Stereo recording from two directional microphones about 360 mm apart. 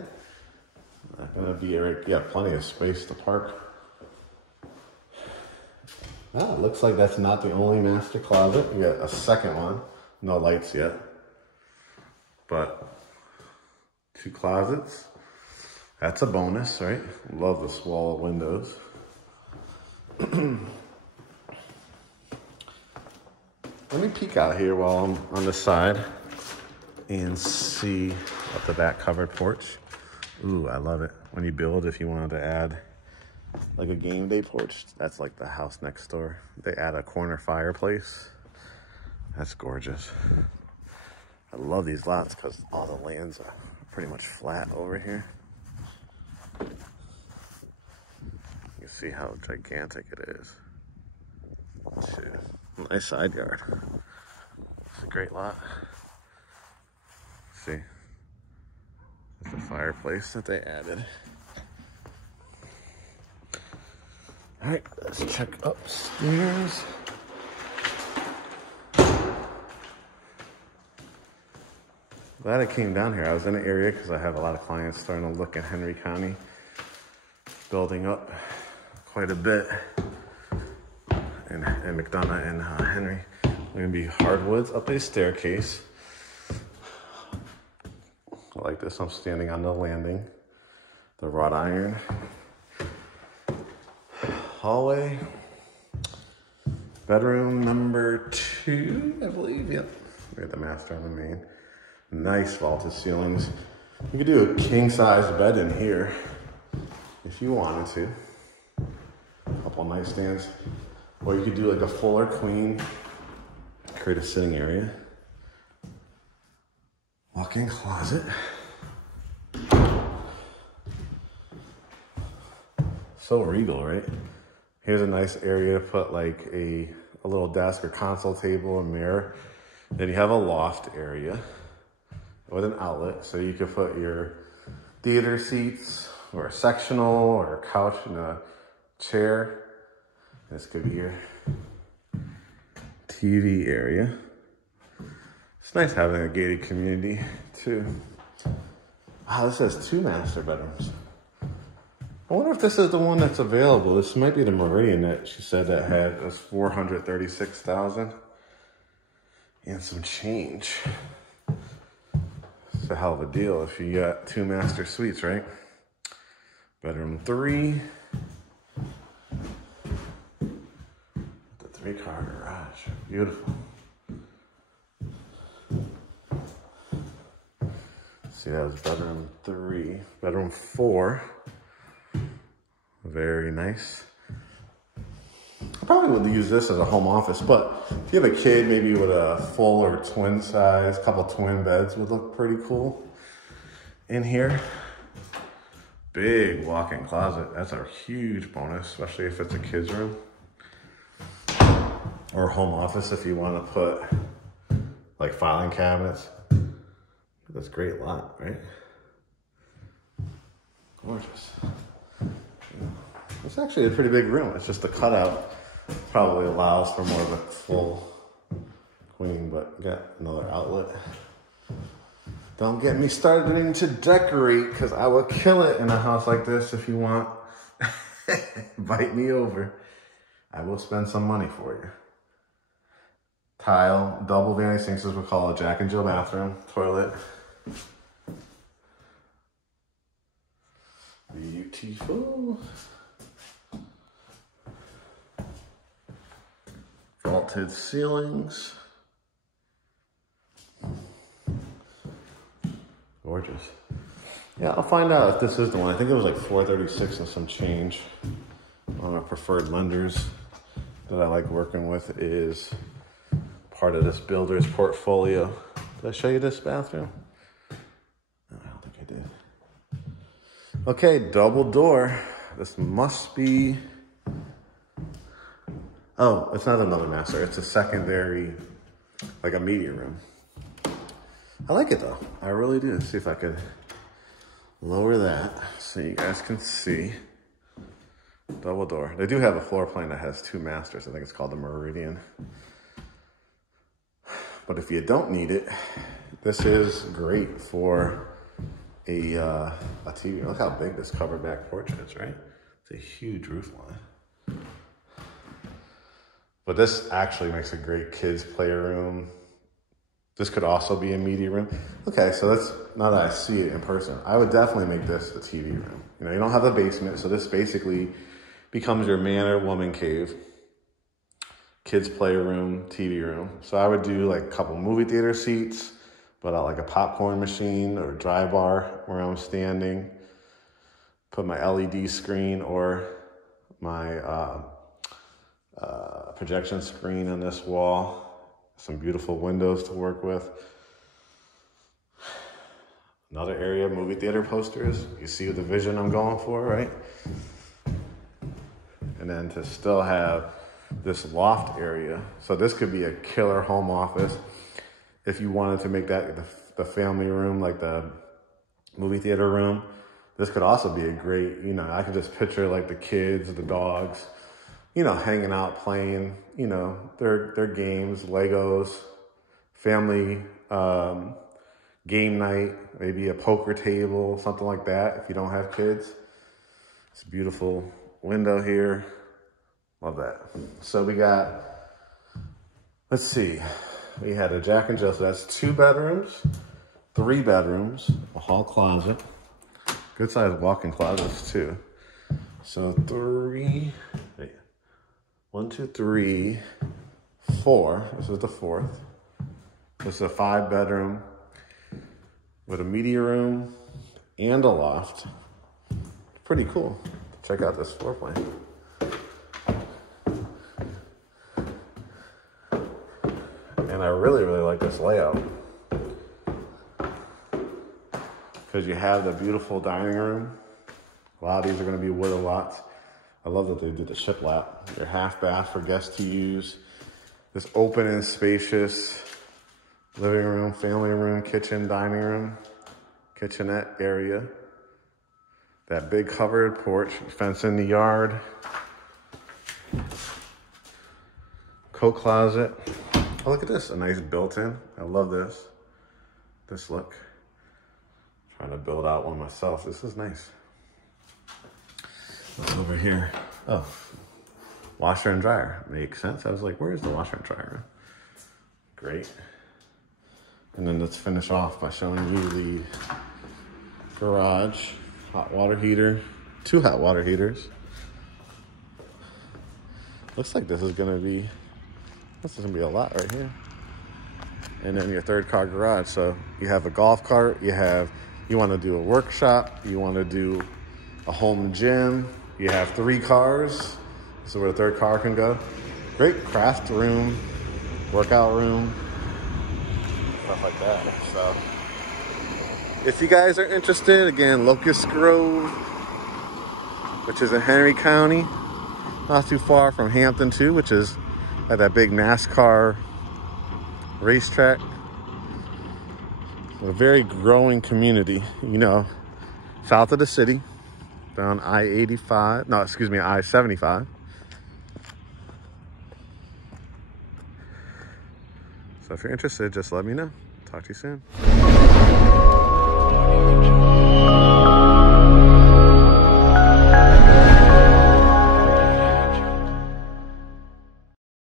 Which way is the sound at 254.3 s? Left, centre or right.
Centre.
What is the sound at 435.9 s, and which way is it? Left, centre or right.
A man's voice, centre.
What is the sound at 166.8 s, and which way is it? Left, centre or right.
Speech, centre.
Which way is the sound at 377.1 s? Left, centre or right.
Centre.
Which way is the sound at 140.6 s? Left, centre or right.
Centre.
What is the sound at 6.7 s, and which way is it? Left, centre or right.
Speech, centre.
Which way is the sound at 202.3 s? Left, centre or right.
Centre.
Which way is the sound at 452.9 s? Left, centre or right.
Centre.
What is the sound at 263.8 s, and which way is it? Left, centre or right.
Speech, centre.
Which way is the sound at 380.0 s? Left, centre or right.
Centre.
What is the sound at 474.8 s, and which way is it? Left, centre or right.
Speech, centre.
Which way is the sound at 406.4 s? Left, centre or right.
Centre.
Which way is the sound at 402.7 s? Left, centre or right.
Centre.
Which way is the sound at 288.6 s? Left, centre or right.
Centre.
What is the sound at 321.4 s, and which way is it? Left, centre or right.
Speech, centre.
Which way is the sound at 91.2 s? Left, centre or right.
Centre.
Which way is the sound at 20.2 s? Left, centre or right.
Centre.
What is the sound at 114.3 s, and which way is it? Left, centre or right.
A man's voice, centre.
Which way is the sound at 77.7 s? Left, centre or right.
Centre.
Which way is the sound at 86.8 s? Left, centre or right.
Centre.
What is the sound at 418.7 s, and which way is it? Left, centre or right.
A man's voice, centre.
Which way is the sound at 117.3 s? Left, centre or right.
Centre.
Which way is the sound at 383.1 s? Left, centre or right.
Centre.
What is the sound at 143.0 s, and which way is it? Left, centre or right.
Speech, centre.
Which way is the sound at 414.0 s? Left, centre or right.
Centre.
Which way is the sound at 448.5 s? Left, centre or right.
Centre.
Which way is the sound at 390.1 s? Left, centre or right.
Centre.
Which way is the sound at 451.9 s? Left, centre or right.
Centre.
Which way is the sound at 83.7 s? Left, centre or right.
Centre.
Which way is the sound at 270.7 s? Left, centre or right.
Centre.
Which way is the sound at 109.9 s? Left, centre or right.
Centre.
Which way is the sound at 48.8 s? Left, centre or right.
Centre.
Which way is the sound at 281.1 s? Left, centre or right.
Centre.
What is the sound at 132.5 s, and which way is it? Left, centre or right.
Speech, centre.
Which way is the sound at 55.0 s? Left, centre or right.
Centre.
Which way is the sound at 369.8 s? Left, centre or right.
Centre.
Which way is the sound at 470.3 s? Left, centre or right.
Centre.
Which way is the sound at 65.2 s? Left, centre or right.
Right.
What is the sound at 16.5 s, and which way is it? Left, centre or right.
Speech, centre.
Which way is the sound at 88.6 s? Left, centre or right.
Centre.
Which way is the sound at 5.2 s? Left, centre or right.
Centre.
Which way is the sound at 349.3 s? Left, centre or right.
Centre.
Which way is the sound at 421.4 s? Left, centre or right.
Centre.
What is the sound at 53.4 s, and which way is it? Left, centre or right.
Speech, centre.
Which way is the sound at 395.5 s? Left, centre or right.
Centre.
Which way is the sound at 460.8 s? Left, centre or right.
Centre.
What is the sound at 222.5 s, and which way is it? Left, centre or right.
Speech, centre.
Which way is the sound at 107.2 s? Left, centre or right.
Centre.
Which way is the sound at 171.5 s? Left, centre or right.
Centre.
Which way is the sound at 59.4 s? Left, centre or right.
Centre.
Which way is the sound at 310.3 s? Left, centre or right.
Centre.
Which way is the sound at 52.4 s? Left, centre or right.
Centre.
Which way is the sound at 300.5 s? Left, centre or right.
Centre.